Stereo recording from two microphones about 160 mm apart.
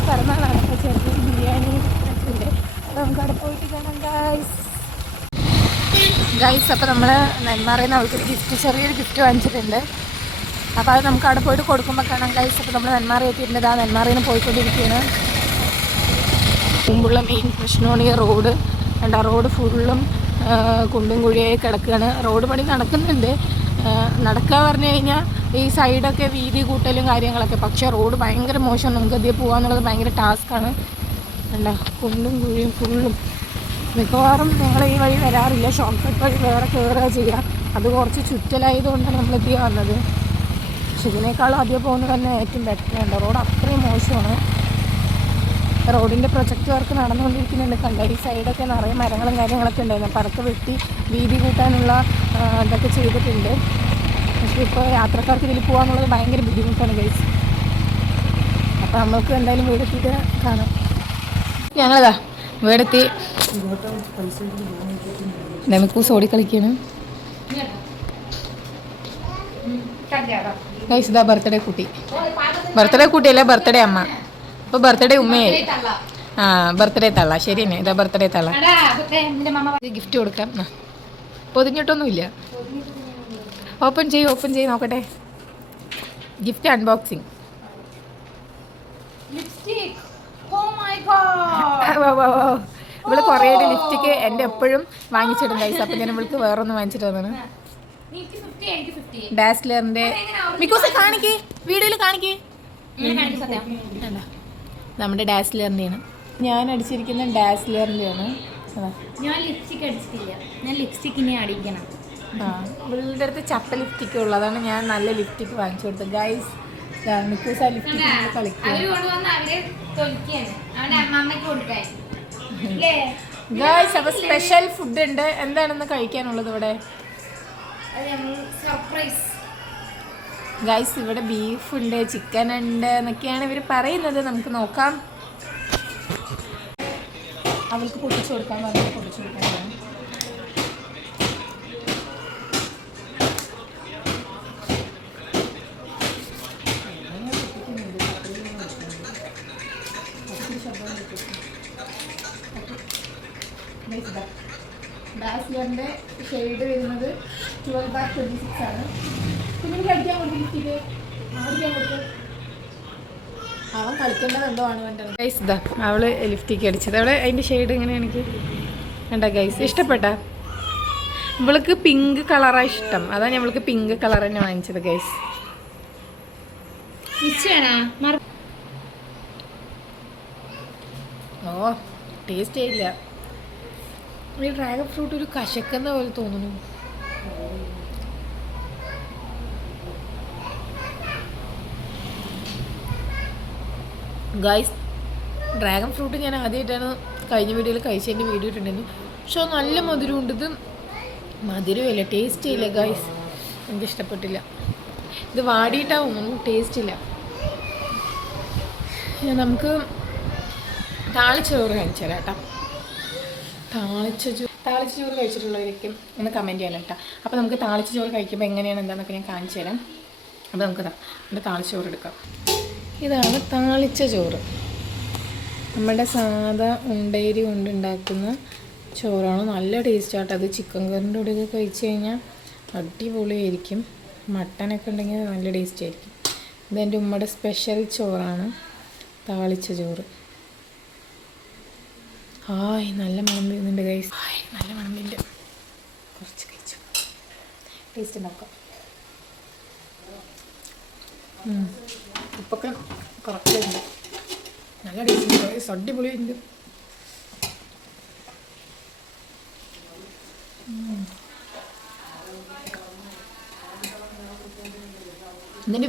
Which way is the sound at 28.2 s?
15° right (ahead or behind).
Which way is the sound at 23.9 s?
20° right (ahead or behind).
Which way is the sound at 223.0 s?
5° right (ahead or behind).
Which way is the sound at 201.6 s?
5° left (ahead or behind).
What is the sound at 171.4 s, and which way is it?
A woman's voice, 5° right (ahead or behind).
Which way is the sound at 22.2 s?
5° left (ahead or behind).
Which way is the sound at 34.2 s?
15° right (ahead or behind).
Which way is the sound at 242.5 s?
5° left (ahead or behind).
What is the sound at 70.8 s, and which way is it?
A woman's voice, 15° left (ahead or behind).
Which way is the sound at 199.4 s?
Centre (ahead or behind).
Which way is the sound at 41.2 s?
15° right (ahead or behind).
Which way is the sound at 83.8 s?
Centre (ahead or behind).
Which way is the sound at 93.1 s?
Centre (ahead or behind).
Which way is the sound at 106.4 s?
45° right (ahead or behind).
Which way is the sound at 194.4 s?
10° right (ahead or behind).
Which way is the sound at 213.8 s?
Centre (ahead or behind).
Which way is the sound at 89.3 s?
15° right (ahead or behind).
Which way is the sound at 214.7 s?
10° left (ahead or behind).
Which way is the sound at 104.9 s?
5° left (ahead or behind).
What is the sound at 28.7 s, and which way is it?
Speech, 25° right (ahead or behind).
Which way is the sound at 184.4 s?
5° right (ahead or behind).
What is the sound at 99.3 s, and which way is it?
A woman's voice, 10° left (ahead or behind).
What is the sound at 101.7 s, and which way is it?
Speech, centre (ahead or behind).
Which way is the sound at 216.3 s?
5° right (ahead or behind).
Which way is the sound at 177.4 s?
75° right (ahead or behind).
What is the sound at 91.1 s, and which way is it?
Speech, 10° right (ahead or behind).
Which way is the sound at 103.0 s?
25° right (ahead or behind).